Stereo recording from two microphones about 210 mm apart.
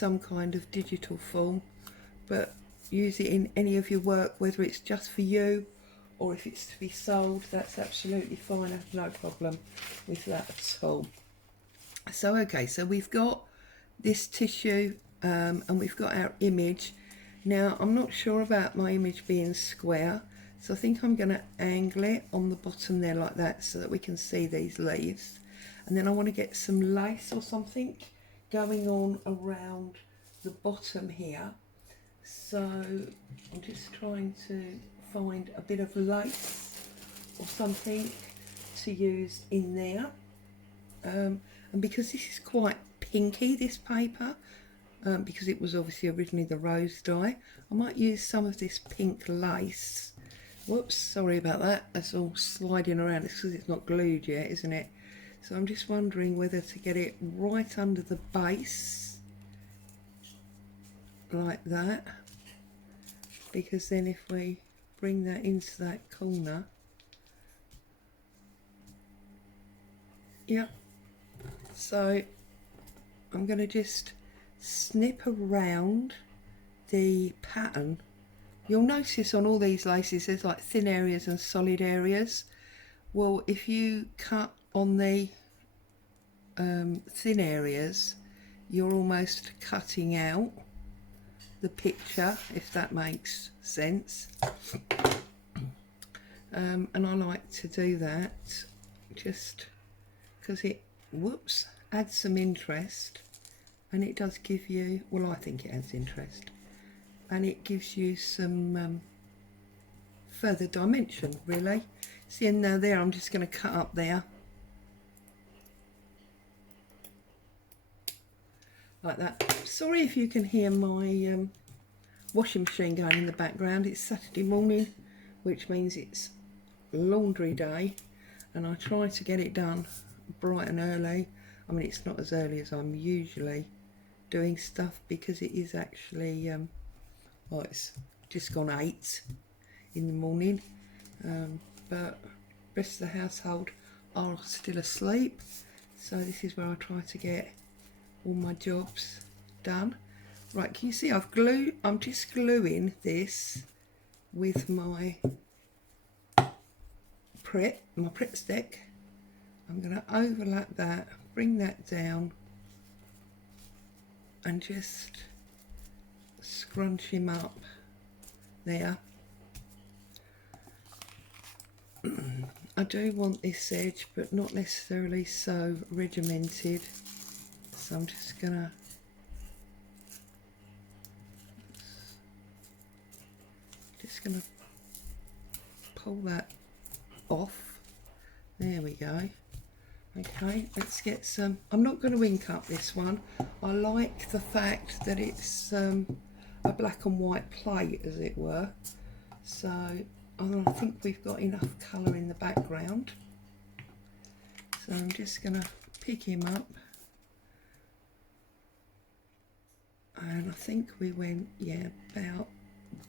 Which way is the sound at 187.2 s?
55° left (ahead or behind).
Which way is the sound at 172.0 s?
55° left (ahead or behind).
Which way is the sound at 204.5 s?
10° left (ahead or behind).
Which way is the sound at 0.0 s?
55° left (ahead or behind).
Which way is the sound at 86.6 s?
50° left (ahead or behind).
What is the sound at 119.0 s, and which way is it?
Speech, 55° left (ahead or behind).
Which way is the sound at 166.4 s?
55° left (ahead or behind).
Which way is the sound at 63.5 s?
55° left (ahead or behind).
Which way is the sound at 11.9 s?
55° left (ahead or behind).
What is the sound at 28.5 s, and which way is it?
Speech, 50° left (ahead or behind).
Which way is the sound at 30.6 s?
55° left (ahead or behind).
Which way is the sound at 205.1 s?
55° left (ahead or behind).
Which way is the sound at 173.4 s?
55° left (ahead or behind).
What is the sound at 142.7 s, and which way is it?
Speech, 55° left (ahead or behind).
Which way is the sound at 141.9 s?
55° left (ahead or behind).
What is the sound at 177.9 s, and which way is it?
Speech, 55° left (ahead or behind).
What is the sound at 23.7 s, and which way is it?
Speech, 55° left (ahead or behind).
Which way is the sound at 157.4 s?
55° left (ahead or behind).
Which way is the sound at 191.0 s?
55° left (ahead or behind).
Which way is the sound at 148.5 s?
55° left (ahead or behind).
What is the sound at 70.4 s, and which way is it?
Speech, 55° left (ahead or behind).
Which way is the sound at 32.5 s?
60° left (ahead or behind).